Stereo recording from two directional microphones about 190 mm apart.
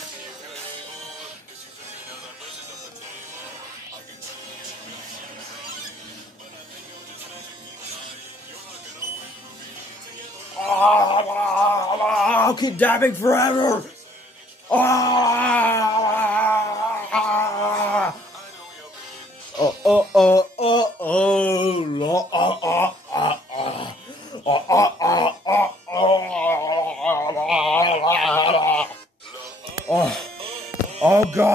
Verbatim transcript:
Oh, I'll keep dabbing forever. Oh, oh, oh, oh, oh, oh, oh, oh, oh, oh, oh, God.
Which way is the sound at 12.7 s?
10° left (ahead or behind).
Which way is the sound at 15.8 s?
10° left (ahead or behind).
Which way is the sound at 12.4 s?
20° left (ahead or behind).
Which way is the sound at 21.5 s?
30° left (ahead or behind).